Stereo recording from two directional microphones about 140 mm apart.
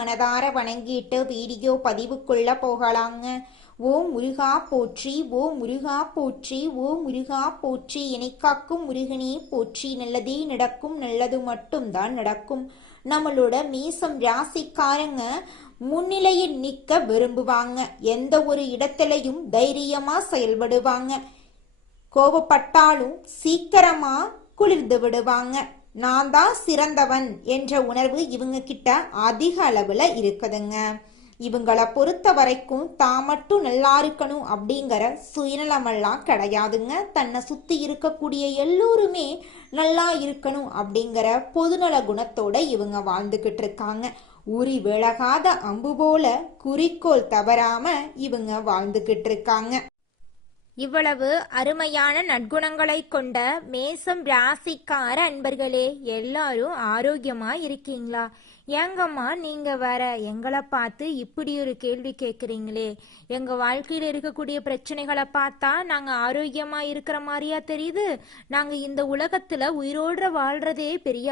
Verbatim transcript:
மனதார வணங்கிட்டு வீடியோ பதிவுக்குள்ள போகலாங்க. ஓ முருகா போற்றி, ஓ முருகா போற்றி, ஓ முருகா போற்றி, இணைக்காக்கும் முருகனே போற்றி. நல்லதே நடக்கும், நல்லது மட்டும்தான் நடக்கும். நம்மளோட மேசம் ராசிக்காரங்க முன்னிலையில் நிற்க விரும்புவாங்க. எந்த ஒரு இடத்திலையும் தைரியமா செயல்படுவாங்க. கோபப்பட்டாலும் சீக்கிரமா குளிர்ந்து விடுவாங்க. நான் தான் சிறந்தவன் என்ற உணர்வு இவங்க கிட்ட அதிக அளவுல இருக்குதுங்க. இவங்களை பொறுத்த வரைக்கும் தான் மட்டும் நல்லா இருக்கணும் அப்படிங்கிற சுயநலமெல்லாம் கிடையாதுங்க. தன்னை சுத்தி இருக்கக்கூடிய எல்லோருமே நல்லா இருக்கணும் அப்படிங்கிற பொதுநல குணத்தோட இவங்க வாழ்ந்துகிட்டு இருக்காங்க. உரி விலகாத அம்பு போல குறிக்கோள் தவறாம இவங்க வாழ்ந்துகிட்டு இருக்காங்க. இவ்வளவு அருமையான நற்குணங்களை கொண்ட மேசம் ராசிக்கார அன்பர்களே, எல்லாரும் ஆரோக்கியமா இருக்கீங்களா? ஏங்கம்மா நீங்க வர எங்களை பார்த்து இப்படி ஒரு கேள்வி கேட்குறீங்களே? எங்க வாழ்க்கையில இருக்கக்கூடிய பிரச்சனைகளை பார்த்தா நாங்க ஆரோக்கியமா இருக்கிற மாதிரியா தெரியுது? நாங்க இந்த உலகத்துல உயிரோட வாழ்றதே பெரிய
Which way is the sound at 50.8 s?
30° left (ahead or behind).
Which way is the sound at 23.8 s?
45° left (ahead or behind).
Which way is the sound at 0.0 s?
40° left (ahead or behind).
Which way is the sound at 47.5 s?
50° left (ahead or behind).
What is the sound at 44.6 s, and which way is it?
A woman's voice, 35° left (ahead or behind).